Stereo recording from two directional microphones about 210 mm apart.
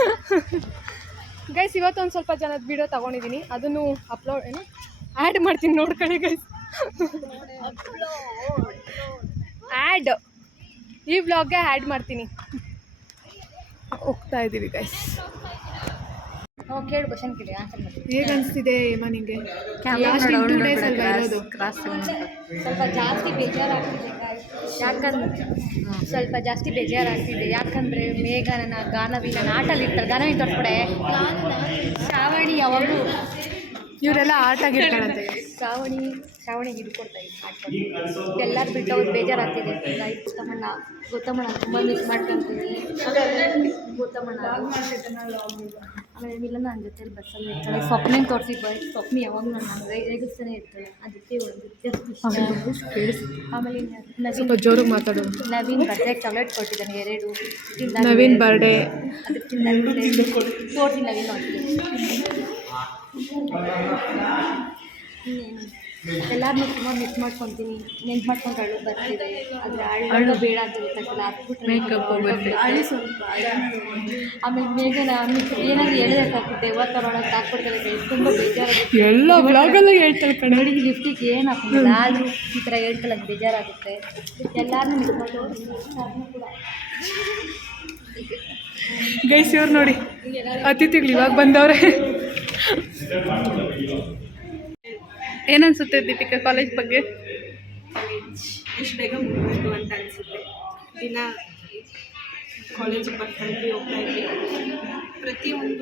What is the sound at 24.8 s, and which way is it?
A woman's voice, 15° right (ahead or behind).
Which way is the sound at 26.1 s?
5° left (ahead or behind).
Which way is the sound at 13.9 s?
5° left (ahead or behind).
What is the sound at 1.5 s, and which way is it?
Speech, 5° right (ahead or behind).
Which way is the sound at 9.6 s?
5° right (ahead or behind).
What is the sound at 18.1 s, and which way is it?
Speech, 40° right (ahead or behind).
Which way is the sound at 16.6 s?
10° right (ahead or behind).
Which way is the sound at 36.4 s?
10° right (ahead or behind).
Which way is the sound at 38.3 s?
15° right (ahead or behind).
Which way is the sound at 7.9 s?
20° left (ahead or behind).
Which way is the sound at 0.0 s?
15° left (ahead or behind).